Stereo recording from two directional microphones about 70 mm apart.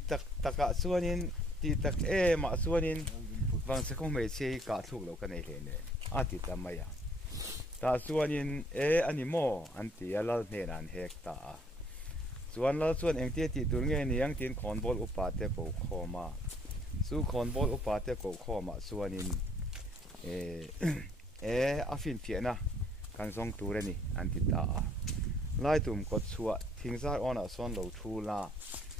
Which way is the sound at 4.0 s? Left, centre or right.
Centre.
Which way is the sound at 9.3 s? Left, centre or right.
Left.